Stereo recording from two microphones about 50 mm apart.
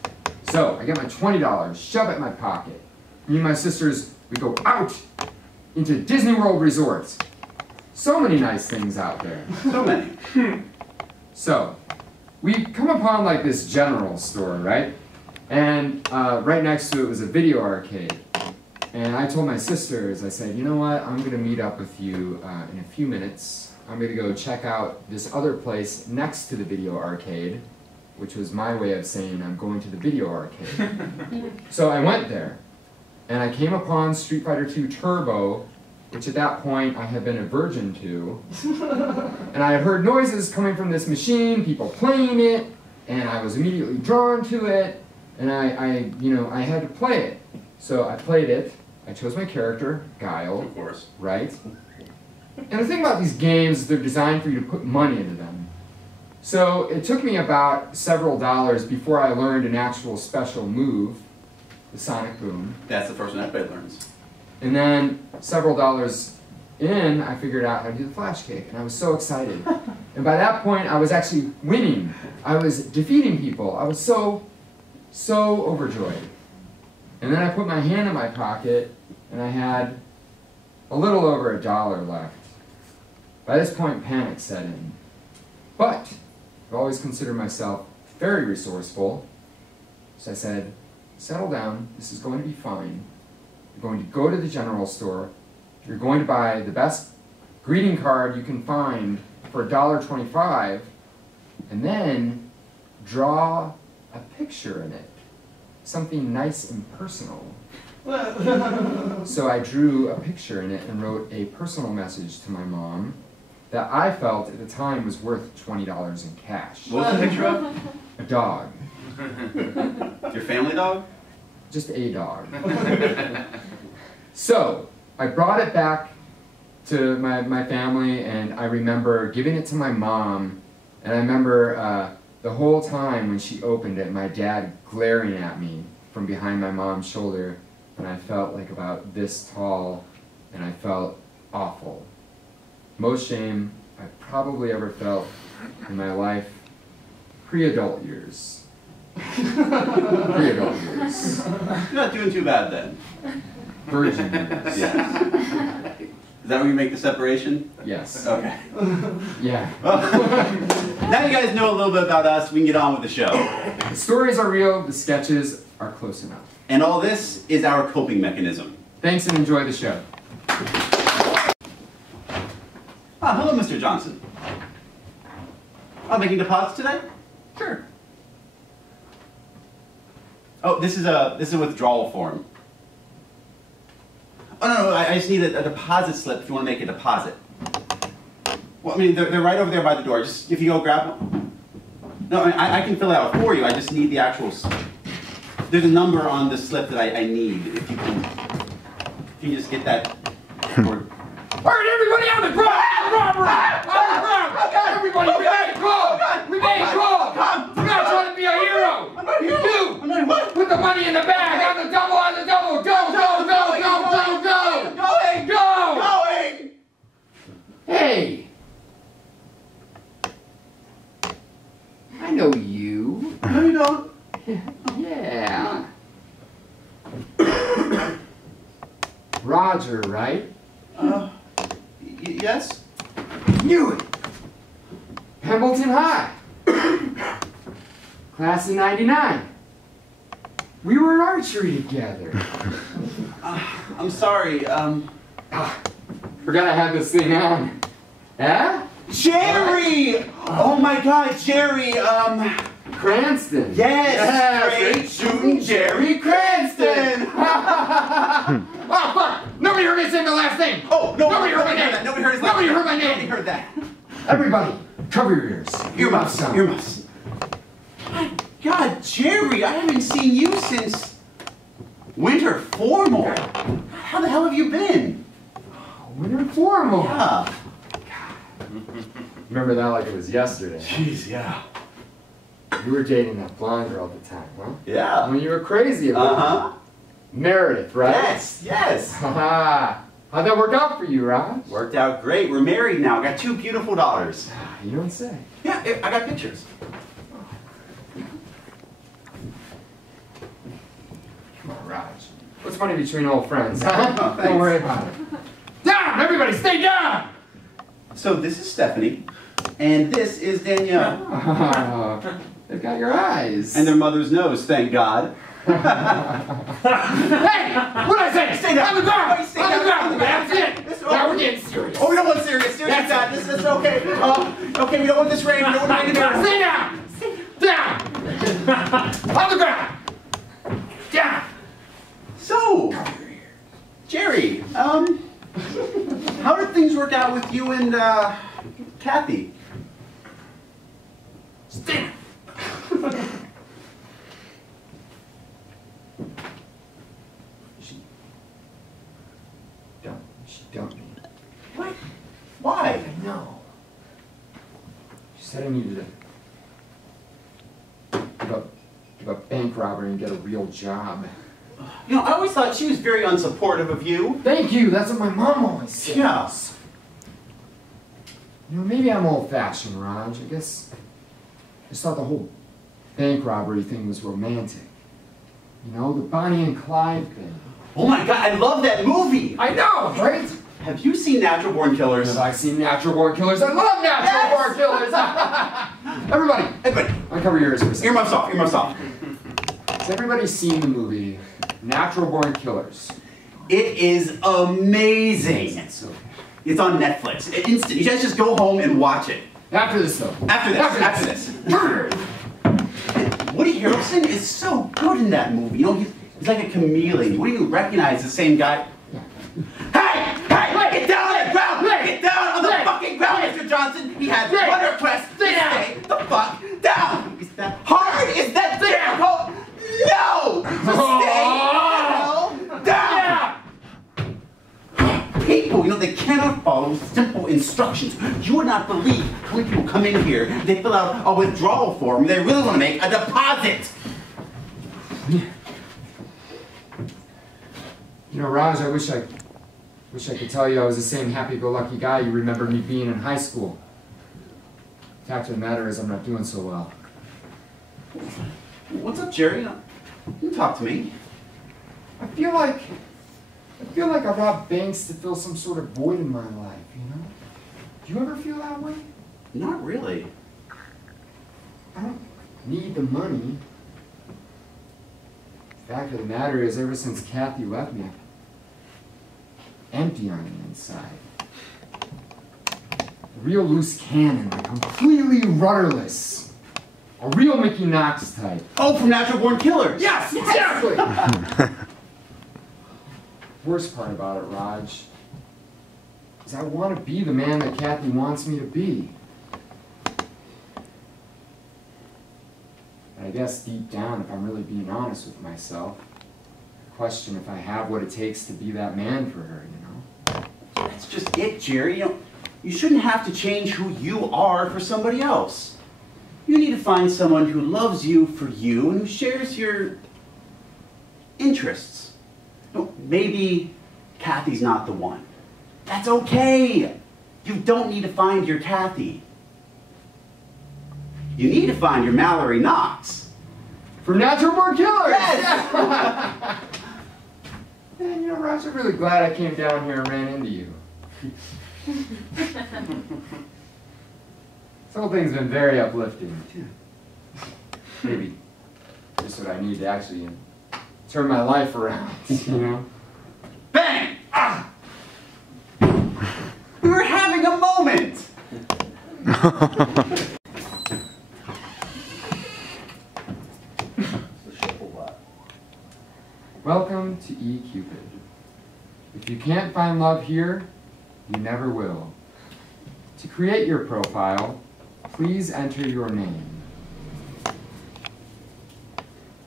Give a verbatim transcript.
So I get my twenty dollars, shove it in my pocket. Me and my sisters, we go out into Disney World resorts. So many nice things out there. So many. So we come upon like this general store, right? And uh, right next to it was a video arcade. And I told my sisters, I said, you know what, I'm going to meet up with you uh, in a few minutes. I'm going to go check out this other place next to the video arcade, which was my way of saying I'm going to the video arcade. So I went there, and I came upon Street Fighter two Turbo, which at that point I had been a virgin to. And I had heard noises coming from this machine, people playing it, and I was immediately drawn to it, and I, I you know, I had to play it. So I played it. I chose my character, Guile. Of course. Right? And the thing about these games is they're designed for you to put money into them. So it took me about several dollars before I learned an actual special move, the Sonic Boom. That's the first one everybody learns. And then several dollars in, I figured out how to do the flash kick, and I was so excited. And by that point, I was actually winning. I was defeating people. I was so, so overjoyed. And then I put my hand in my pocket, and I had a little over a dollar left. By this point, panic set in. But I've always considered myself very resourceful. So I said, settle down, this is going to be fine. You're going to go to the general store, you're going to buy the best greeting card you can find for a dollar twenty-five, and then draw a picture in it. Something nice and personal. So I drew a picture in it and wrote a personal message to my mom that I felt at the time was worth twenty dollars in cash. What was the picture of? A dog. Your family dog? Just a dog. So I brought it back to my, my family, and I remember giving it to my mom, and I remember uh, the whole time when she opened it, my dad glaring at me from behind my mom's shoulder, and I felt like about this tall, and I felt awful. Most shame I've probably ever felt in my life, pre-adult years. Pre-adult years. You're not doing too bad then. Virgin years. Yes. Is that where you make the separation? Yes. Okay. Yeah. Well, now you guys know a little bit about us, we can get on with the show. The stories are real, the sketches are close enough. And all this is our coping mechanism. Thanks and enjoy the show. Ah, hello, Mister Johnson. I'm making deposits today? Sure. Oh, this is a this is a withdrawal form. Oh no, no, I, I just need a, a deposit slip if you want to make a deposit. Well, I mean, they're, they're right over there by the door. Just if you go grab one. No, I, mean, I, I can fill it out for you. I just need the actual. There's a number on the slip that I, I need. If you can, if you can just get that. Or, all right, everybody on the ground! On the ground! On the ground! Okay. Everybody, we made a call! We made a call! We're not trying to be a hero! I'm not a hero! You do! I'm not what? Put the money in the bag! On the double! On the double! Go! Go! Go! Go! Go! Go! Going! Go! Going! Hey! I know you. No, you don't. Yeah. Roger, right? Uh... Yes? Knew it! Hamilton High. Class of ninety-nine. We were in archery together. Uh, I'm sorry, um... Ah, forgot I had this thing on. Eh? Jerry! What? Oh my god, Jerry, um... Cranston. Yes! Yes. Straight shooting Jerry Cranston! Oh, fuck! Nobody heard me say my last name! Oh, no, nobody heard my name! Nobody heard his last name! Nobody heard my name! Nobody heard that! Everybody, cover your ears. Earmuffs. Earmuffs. My god, Jerry, I haven't seen you since Winter Formal. How the hell have you been? Winter Formal? Yeah. God. Remember that like it was yesterday. Jeez, yeah. You were dating that blonde girl at the time, huh? Yeah. When you were crazy about uh-huh. her. Meredith, right? Yes, yes. Haha. How'd that work out for you, Raj? Worked out great. We're married now. Got two beautiful daughters. You don't say. Yeah, I got pictures. Rise. What's funny between old friends? Huh? Oh, don't worry about it. Down! Everybody stay down! So this is Stephanie, and this is Danielle. Oh, they've got your eyes. And their mother's nose, thank God. Hey! What did I say? Stay down! On the ground! Stay on the ground! That's it! Now we're getting serious. Oh, we don't want serious. Seriously, Dad. This is okay. Uh, okay, we don't want this rain. We don't want rain to Stay down! Down! On the ground! Down! So, Jerry, um, how did things work out with you and, uh, Kathy? Stand. She dumped, she dumped me. What? Why? I know. She said I needed to give up, give up bank robbery and get a real job. You know, I always thought she was very unsupportive of you. Thank you. That's what my mom always says. Yes. You know, maybe I'm old-fashioned, Raj. I guess I just thought the whole bank robbery thing was romantic. You know, the Bonnie and Clyde thing. Oh my God, I love that movie. I know, right? Have you seen Natural Born Killers? Have I seen Natural Born Killers? I love Natural Born Killers. Everybody, everybody, uncover your ears for a second. Earmuffs off. Earmuffs off. Has everybody seen the movie Natural Born Killers? It is amazing. It's, okay. It's on Netflix. It instant. You guys just go home and watch it. After this, though. After this. After, after this. this. Woody Harrelson is so good in that movie. You know, he's, he's like a chameleon. What do you recognize the same guy? Yeah. Hey! Hey! Wait, get down on the ground! Wait, get down on the wait, fucking ground, wait. Mister Johnson! He has wait. one request. Stay down! Stay the fuck down! Is that hard? Is that difficult? No! So stay the hell down! People, you know, they cannot follow simple instructions. You would not believe how many people come in here, they fill out a withdrawal form, they really want to make a deposit. You know, Raj, I wish I, wish I could tell you I was the same happy-go-lucky guy you remember me being in high school. The fact of the matter is I'm not doing so well. What's up, Jerry? You talk to me. I feel like, I feel like I robbed banks to fill some sort of void in my life, you know? Do you ever feel that way? Not really. I don't need the money. The fact of the matter is, ever since Kathy left me, I'm empty on the inside. A real loose cannon, like completely rudderless. A real Mickey Knox type. Oh, from Natural Born Killers. Yes, exactly. Worst part about it, Raj, is I want to be the man that Kathy wants me to be. And I guess deep down, if I'm really being honest with myself, I question if I have what it takes to be that man for her, you know? That's just it, Jerry. You know, you shouldn't have to change who you are for somebody else. You need to find someone who loves you for you and who shares your interests. You know, maybe Kathy's not the one. That's okay. You don't need to find your Kathy. You need to find your Mallory Knox. From Natural Born Killers! Yes! Man, you know, Raj, I'm really glad I came down here and ran into you. This whole thing's been very uplifting. Maybe just what I need to actually turn my life around, you know? Bang! Ah! We were having a moment! Welcome to E-Cupid. If you can't find love here, you never will. To create your profile, please enter your name.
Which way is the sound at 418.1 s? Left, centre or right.
Centre.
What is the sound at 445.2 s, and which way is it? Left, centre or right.
A man's voice, centre.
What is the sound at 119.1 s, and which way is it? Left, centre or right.
Chuckle, centre.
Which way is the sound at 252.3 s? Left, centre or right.
Centre.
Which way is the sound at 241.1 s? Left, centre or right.
Centre.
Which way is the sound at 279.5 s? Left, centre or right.
Centre.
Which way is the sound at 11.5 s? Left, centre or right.
Centre.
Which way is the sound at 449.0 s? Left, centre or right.
Centre.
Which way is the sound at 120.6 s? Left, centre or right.
Centre.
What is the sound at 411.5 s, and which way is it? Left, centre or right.
Crowd, left.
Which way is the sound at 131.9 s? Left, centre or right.
Centre.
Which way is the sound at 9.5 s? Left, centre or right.
Centre.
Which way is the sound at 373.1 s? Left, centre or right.
Centre.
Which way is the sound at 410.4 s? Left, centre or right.
Centre.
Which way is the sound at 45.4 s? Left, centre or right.
Centre.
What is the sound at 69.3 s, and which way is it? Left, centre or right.
Speech, right.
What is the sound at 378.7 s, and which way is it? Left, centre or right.
Speech, right.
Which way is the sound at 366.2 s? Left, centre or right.
Centre.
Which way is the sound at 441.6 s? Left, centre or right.
Centre.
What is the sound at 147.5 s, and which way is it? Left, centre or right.
Speech, centre.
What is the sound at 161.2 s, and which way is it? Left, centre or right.
A man's voice, centre.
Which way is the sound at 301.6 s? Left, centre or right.
Centre.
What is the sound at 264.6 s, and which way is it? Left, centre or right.
Speech, centre.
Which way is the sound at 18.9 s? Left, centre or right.
Centre.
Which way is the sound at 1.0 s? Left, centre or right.
Centre.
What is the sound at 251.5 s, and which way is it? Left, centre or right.
Speech, centre.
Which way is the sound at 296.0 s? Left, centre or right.
Right.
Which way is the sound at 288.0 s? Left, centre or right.
Centre.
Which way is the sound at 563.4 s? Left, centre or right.
Centre.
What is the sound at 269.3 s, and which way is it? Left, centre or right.
A woman's voice, centre.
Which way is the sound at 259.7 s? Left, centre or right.
Centre.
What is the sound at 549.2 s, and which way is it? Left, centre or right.
Speech, centre.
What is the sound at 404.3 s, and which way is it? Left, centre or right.
Speech, right.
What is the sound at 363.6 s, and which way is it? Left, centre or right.
Speech, centre.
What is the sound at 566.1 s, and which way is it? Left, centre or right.
Speech, centre.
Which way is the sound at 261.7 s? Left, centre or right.
Right.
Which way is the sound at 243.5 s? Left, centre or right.
Centre.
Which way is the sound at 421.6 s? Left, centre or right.
Centre.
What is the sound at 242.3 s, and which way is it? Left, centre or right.
Speech, centre.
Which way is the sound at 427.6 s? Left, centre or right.
Centre.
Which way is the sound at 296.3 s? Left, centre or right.
Centre.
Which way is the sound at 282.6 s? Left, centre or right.
Centre.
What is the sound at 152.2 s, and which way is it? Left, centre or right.
Speech, centre.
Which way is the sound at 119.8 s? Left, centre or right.
Centre.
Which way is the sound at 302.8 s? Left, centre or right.
Centre.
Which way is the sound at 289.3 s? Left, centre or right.
Centre.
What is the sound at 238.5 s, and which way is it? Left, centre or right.
Speech, centre.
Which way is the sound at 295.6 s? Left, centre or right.
Centre.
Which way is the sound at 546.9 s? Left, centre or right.
Left.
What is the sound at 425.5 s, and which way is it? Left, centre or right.
Speech, right.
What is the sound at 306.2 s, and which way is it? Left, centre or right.
A woman's voice, centre.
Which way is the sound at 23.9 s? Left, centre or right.
Centre.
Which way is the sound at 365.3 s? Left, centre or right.
Centre.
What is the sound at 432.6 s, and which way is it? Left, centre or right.
Speech, centre.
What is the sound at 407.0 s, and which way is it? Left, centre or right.
Speech, right.